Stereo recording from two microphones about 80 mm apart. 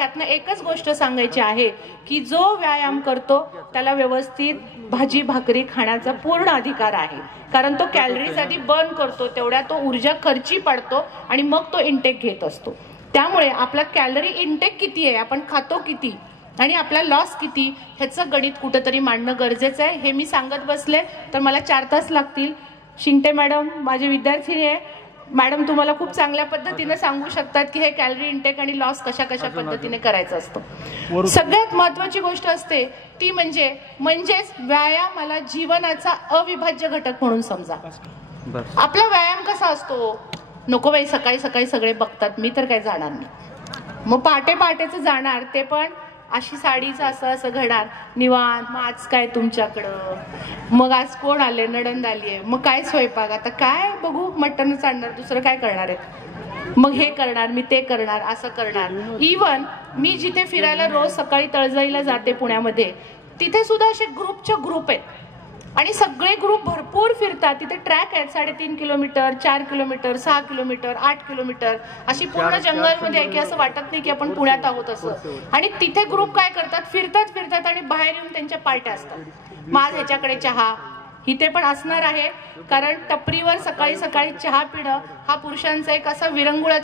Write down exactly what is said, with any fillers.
त्यातनं एकच गोष्ट सांगायची आहे की जो व्यायाम करतो त्याला व्यवस्थित भाजी भाकरी खाण्याचा पूर्ण अधिकार आहे, कारण तो कॅलरीज आधी बर्न करतो, तेवढ्या तो ऊर्जा खर्ची पडतो आणि मग तो इंटेक घेत असतो. त्यामुळे आपला कॅलरी इंटेक किती आहे, आपण खातो किती आणि आपला लॉस किती, ह्याचं गणित कुठेतरी मांडणं गरजेचं आहे. हे मी सांगत बसले तर मला चार तास लागतील. शिंगटे मॅडम माझे विद्यार्थिनी आहे, मॅडम तुम्हाला खूप चांगल्या पद्धतीने सांगू शकतात की हे कॅलरी इंटेक आणि लॉस कशा कशा पद्धतीने करायचं असतं. सगळ्यात महत्वाची गोष्ट असते ती म्हणजे म्हणजेच व्यायामाला जीवनाचा अविभाज्य घटक म्हणून समजा. आपला व्यायाम कसा असतो, नको बाई सकाळी सकाळी सगळे बघतात, मी तर काय जाणार नाही, मग पहाटे पहाटेच जाणार, ते पण अशी साडीचं असं असं घडणार निवांत. मग आज काय तुमच्याकडं, मग आज कोण आले, नणंद आली आहे, मग काय स्वयंपाक, आता काय बघू मटणच आणणार, दुसरं काय करणार आहे, मग हे करणार मी ते करणार असं करणार. इवन मी जिथे फिरायला रोज सकाळी तळजाईला जाते पुण्यामध्ये, तिथे सुद्धा असे ग्रुपच्या ग्रुप आहेत आणि सगळे ग्रुप भरपूर फिरतात. तिथे ट्रॅक आहेत साडेतीन किलोमीटर चार किलोमीटर सहा किलोमीटर आठ किलोमीटर अशी पूर्ण जंगलमध्ये आहे की असं वाटत नाही की आपण पुण्यात आहोत असं. आणि तिथे ग्रुप काय करतात, फिरतात फिरतात आणि बाहेर येऊन त्यांच्या पार्ट्या असतात. माझ ह्याच्याकडे चहा, इथे पण असणार आहे, कारण टपरीवर सकाळी सकाळी चहा पिणं हा पुरुषांचा एक असा विरंगुळा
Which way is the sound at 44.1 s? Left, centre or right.
Left.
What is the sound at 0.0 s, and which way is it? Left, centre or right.
A woman's voice, left.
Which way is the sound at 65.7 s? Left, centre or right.
Left.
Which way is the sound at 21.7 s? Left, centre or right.
Left.